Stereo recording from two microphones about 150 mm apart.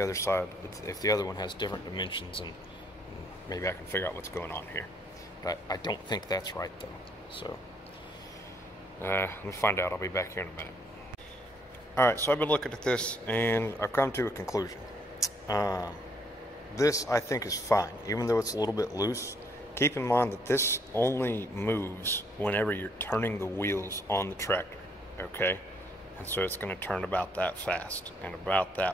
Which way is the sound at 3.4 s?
20° left (ahead or behind).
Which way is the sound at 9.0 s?
15° left (ahead or behind).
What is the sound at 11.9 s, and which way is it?
Speech, 15° left (ahead or behind).